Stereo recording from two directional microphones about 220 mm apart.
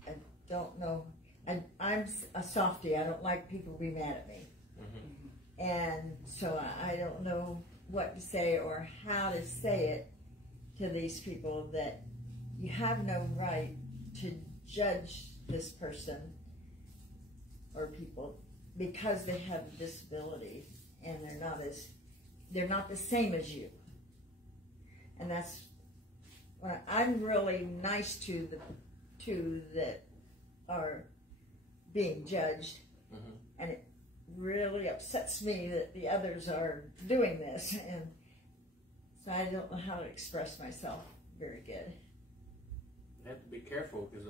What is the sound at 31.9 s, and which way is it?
Speech, 30° left (ahead or behind).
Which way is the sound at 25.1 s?
30° left (ahead or behind).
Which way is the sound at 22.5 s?
30° left (ahead or behind).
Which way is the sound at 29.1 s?
30° left (ahead or behind).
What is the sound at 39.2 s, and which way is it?
Speech, 30° left (ahead or behind).